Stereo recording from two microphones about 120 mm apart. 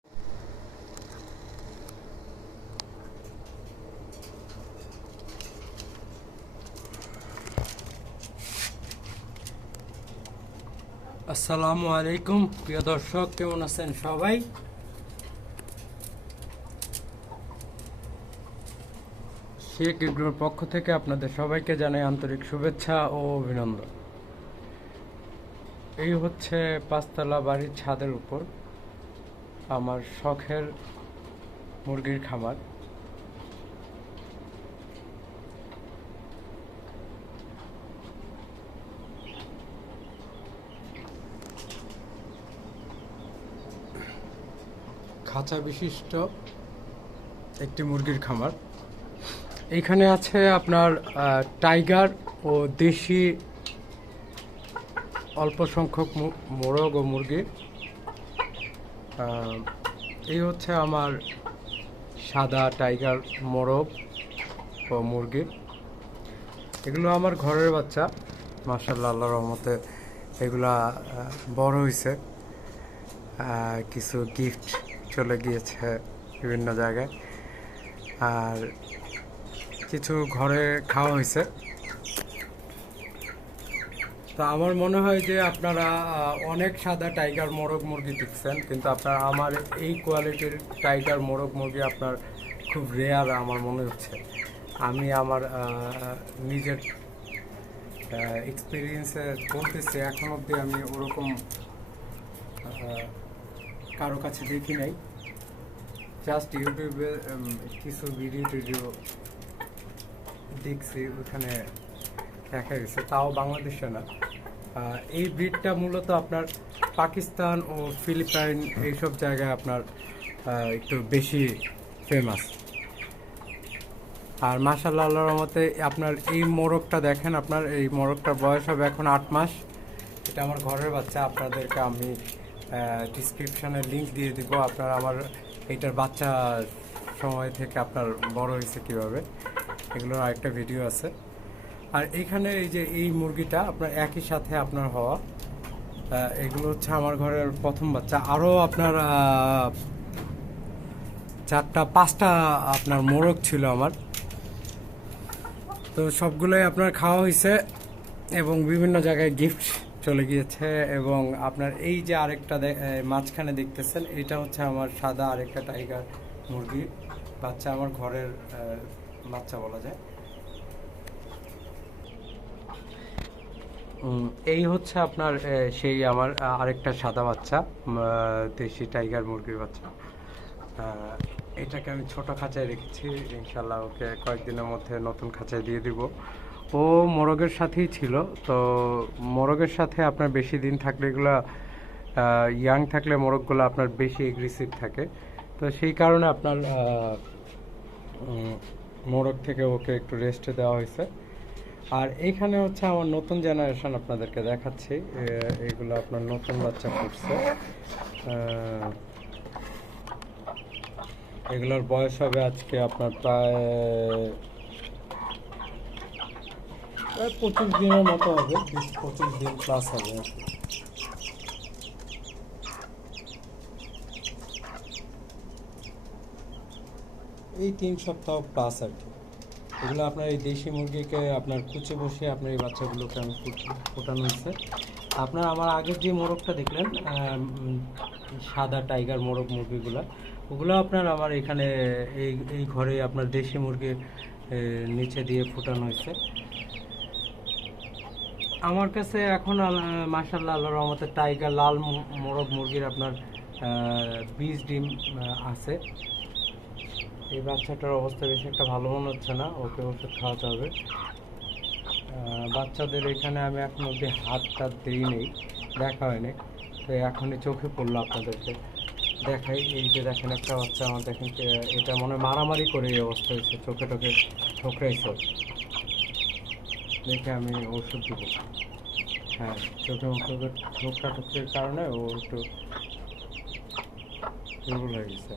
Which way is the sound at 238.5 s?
40° left (ahead or behind).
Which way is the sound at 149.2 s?
5° right (ahead or behind).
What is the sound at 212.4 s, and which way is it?
Speech, 15° left (ahead or behind).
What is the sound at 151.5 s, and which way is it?
Speech, 5° right (ahead or behind).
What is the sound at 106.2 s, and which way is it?
Speech, 10° right (ahead or behind).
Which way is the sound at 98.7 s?
10° right (ahead or behind).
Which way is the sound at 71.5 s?
Centre (ahead or behind).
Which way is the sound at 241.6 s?
15° left (ahead or behind).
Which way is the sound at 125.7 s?
15° right (ahead or behind).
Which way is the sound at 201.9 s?
25° left (ahead or behind).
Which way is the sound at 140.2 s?
15° right (ahead or behind).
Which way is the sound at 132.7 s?
20° right (ahead or behind).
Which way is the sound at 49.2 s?
10° left (ahead or behind).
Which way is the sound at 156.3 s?
5° right (ahead or behind).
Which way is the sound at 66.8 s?
5° left (ahead or behind).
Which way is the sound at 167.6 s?
10° right (ahead or behind).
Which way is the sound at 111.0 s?
10° right (ahead or behind).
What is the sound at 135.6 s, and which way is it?
Speech, 10° right (ahead or behind).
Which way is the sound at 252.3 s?
25° right (ahead or behind).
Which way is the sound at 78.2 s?
5° left (ahead or behind).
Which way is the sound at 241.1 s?
25° left (ahead or behind).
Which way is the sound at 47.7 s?
20° right (ahead or behind).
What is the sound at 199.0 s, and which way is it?
Speech, 30° left (ahead or behind).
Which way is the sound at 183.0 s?
10° right (ahead or behind).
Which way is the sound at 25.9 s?
Centre (ahead or behind).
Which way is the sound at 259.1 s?
25° left (ahead or behind).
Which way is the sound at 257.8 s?
Centre (ahead or behind).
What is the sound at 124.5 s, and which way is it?
Speech, 15° right (ahead or behind).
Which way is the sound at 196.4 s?
85° left.